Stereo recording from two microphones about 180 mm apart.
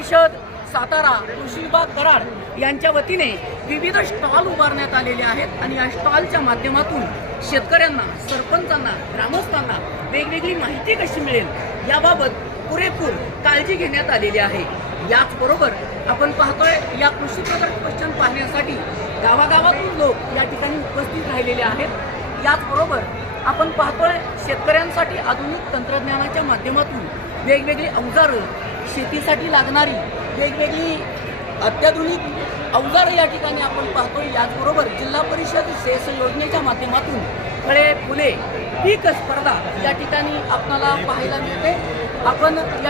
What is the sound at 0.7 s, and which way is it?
A man's voice, 25° left (ahead or behind).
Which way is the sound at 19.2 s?
40° left (ahead or behind).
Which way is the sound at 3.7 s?
80° left.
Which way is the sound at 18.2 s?
65° left (ahead or behind).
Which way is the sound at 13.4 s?
50° left (ahead or behind).